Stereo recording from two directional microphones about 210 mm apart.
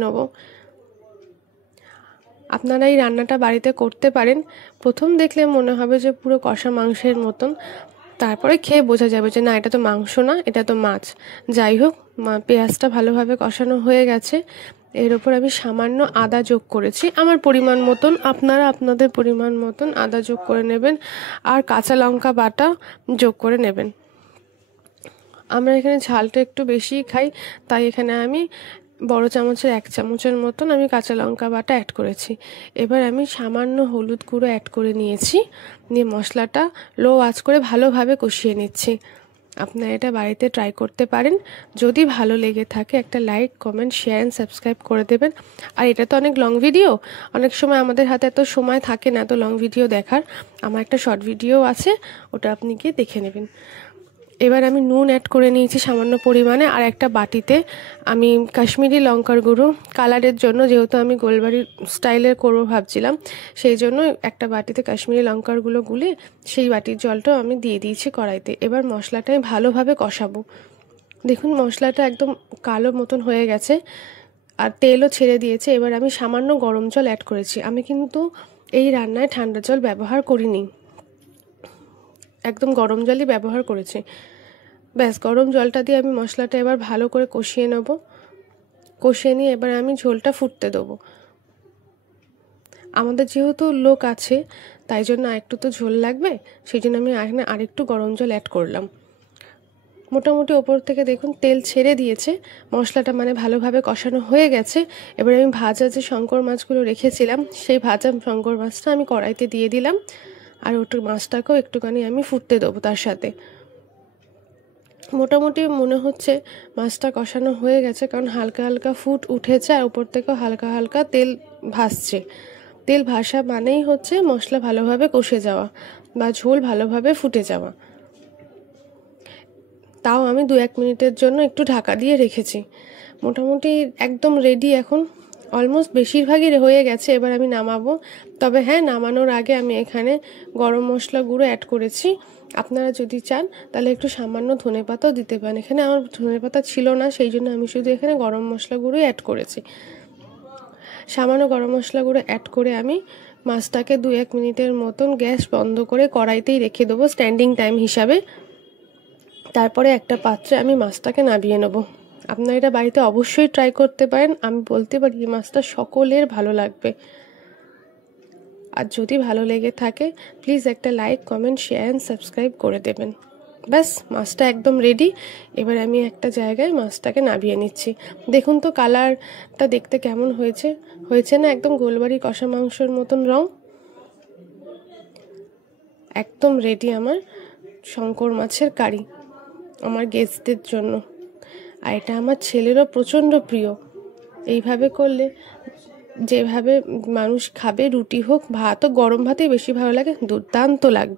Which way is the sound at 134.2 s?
35° right (ahead or behind).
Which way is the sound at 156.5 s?
40° right (ahead or behind).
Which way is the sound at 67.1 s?
40° right (ahead or behind).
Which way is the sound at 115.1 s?
35° right (ahead or behind).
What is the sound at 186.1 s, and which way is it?
A woman's voice, 35° right (ahead or behind).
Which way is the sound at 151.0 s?
40° right (ahead or behind).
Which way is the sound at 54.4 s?
50° right (ahead or behind).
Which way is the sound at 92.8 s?
40° right (ahead or behind).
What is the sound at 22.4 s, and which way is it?
A woman's voice, 50° right (ahead or behind).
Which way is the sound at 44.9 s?
45° right (ahead or behind).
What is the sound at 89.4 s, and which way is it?
A woman's voice, 40° right (ahead or behind).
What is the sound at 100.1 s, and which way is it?
A woman's voice, 35° right (ahead or behind).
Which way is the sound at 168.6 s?
35° right (ahead or behind).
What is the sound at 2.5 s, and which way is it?
Speech, 40° right (ahead or behind).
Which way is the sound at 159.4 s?
35° right (ahead or behind).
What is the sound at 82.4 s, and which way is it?
A woman's voice, 40° right (ahead or behind).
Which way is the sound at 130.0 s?
40° right (ahead or behind).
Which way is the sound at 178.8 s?
35° right (ahead or behind).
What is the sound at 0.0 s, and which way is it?
Speech, 40° right (ahead or behind).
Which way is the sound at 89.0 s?
40° right (ahead or behind).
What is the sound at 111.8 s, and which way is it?
A woman's voice, 40° right (ahead or behind).